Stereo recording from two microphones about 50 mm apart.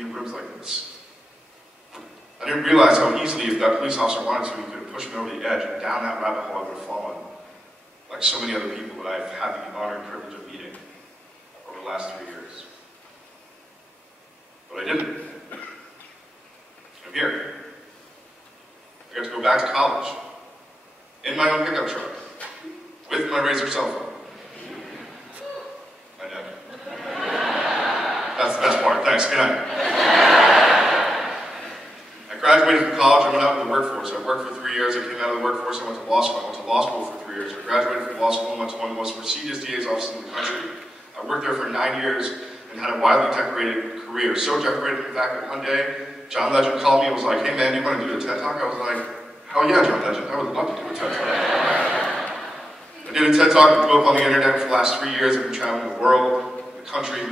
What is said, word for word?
in groups like this. I didn't realize how easily, if that police officer wanted to, he could have pushed me over the edge and down that rabbit hole I would have fallen, like so many other people that I've had the honor and privilege of meeting over the last three years. But I didn't. I'm here. I got to go back to college, in my own pickup truck, with my Razr cell phone. I know. That's the best part. Thanks. Good night. I graduated from college. I went out in the workforce. I worked for three years. I came out of the workforce. I went to law school. I went to law school for three years. I graduated from law school and went to one of the most prestigious D A's offices in the country. I worked there for nine years and had a widely decorated career. So decorated, in fact, that one day, John Legend called me and was like, "Hey man, you want to do a TED Talk?" I was like, "Hell yeah, John Legend. I would love to do a TED Talk." I did a TED Talk and blew up on the internet for the last three years. I've been traveling the world, the country,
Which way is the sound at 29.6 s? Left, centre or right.
Centre.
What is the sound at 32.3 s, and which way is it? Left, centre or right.
A man's voice, centre.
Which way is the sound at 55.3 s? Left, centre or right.
Centre.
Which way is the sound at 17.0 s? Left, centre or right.
Centre.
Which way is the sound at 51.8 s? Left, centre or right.
Centre.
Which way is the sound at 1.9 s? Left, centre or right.
Centre.